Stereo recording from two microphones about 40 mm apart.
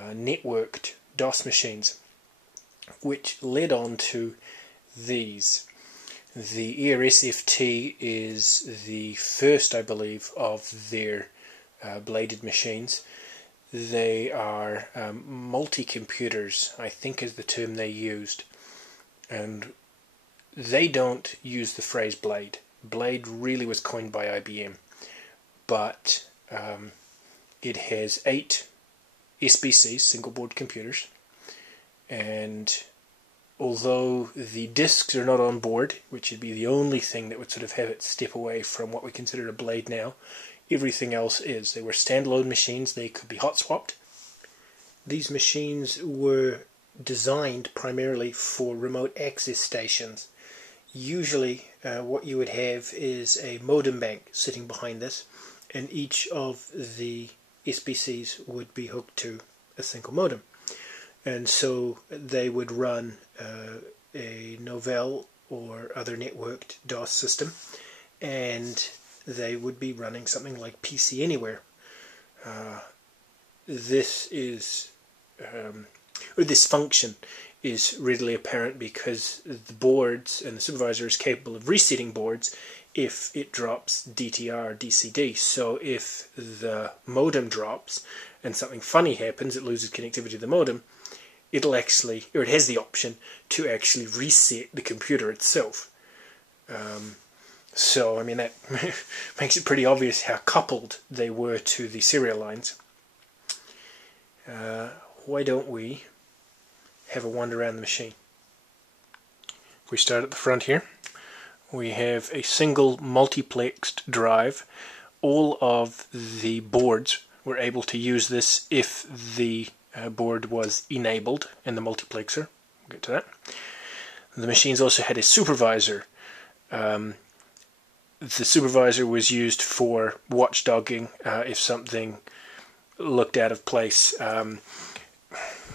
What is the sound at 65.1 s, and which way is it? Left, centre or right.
Speech, left.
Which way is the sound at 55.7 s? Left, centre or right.
Left.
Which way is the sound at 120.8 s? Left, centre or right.
Left.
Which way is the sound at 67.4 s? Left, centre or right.
Left.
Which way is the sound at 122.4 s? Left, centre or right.
Left.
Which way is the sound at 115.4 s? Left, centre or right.
Centre.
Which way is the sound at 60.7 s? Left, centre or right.
Left.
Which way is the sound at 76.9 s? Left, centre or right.
Left.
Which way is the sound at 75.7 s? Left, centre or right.
Left.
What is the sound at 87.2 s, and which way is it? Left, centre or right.
Speech, left.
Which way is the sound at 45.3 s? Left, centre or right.
Left.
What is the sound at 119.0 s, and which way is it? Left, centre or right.
Speech, left.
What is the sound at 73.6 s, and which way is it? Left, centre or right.
Speech, left.